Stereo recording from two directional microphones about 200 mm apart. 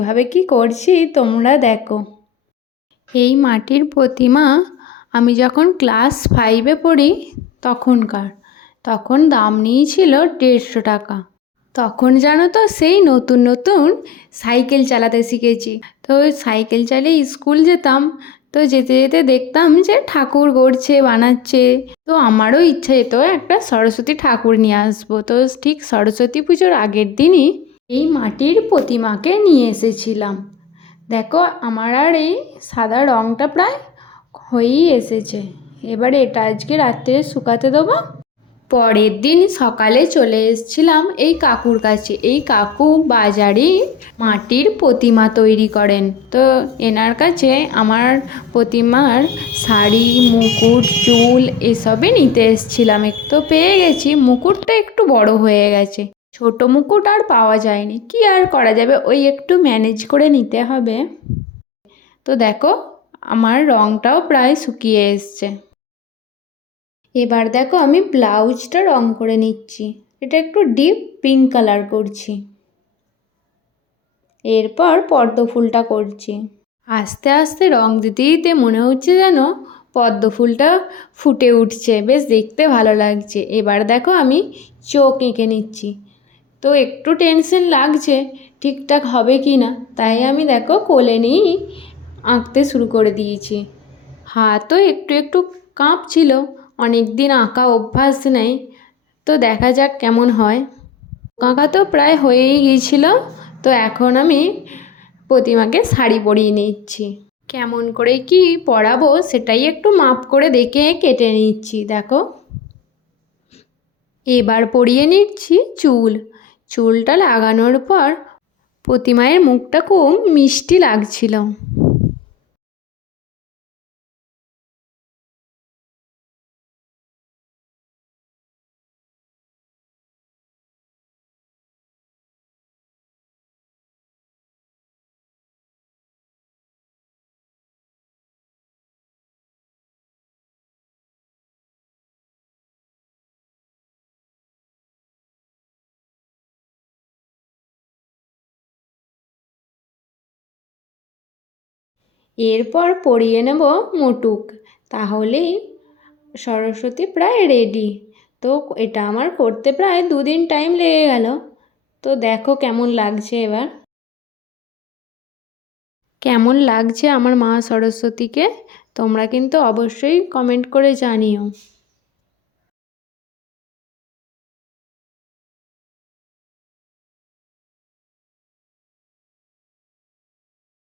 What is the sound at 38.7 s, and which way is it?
A woman's voice, 50° left (ahead or behind).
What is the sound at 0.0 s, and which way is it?
A woman's voice, 35° left (ahead or behind).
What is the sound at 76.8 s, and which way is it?
Speech, 45° left (ahead or behind).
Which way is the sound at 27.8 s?
25° left (ahead or behind).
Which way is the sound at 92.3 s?
40° left (ahead or behind).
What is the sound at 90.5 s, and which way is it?
A woman's voice, 30° left (ahead or behind).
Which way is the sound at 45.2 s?
45° left (ahead or behind).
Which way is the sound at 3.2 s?
50° left (ahead or behind).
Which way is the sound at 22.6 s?
45° left (ahead or behind).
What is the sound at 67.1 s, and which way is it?
Speech, 40° left (ahead or behind).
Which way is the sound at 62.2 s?
45° left (ahead or behind).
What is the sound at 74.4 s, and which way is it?
A woman's voice, 30° left (ahead or behind).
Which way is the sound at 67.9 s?
35° left (ahead or behind).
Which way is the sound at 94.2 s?
50° left (ahead or behind).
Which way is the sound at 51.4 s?
45° left (ahead or behind).